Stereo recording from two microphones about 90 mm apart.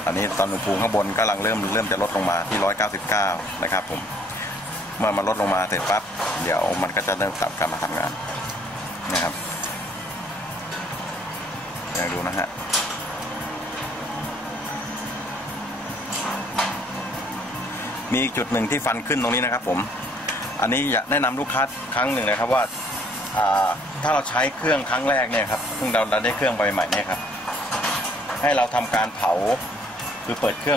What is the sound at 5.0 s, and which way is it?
Speech, 30° left (ahead or behind).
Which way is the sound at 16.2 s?
5° left (ahead or behind).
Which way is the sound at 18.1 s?
25° left (ahead or behind).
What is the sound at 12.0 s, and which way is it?
Speech, 25° left (ahead or behind).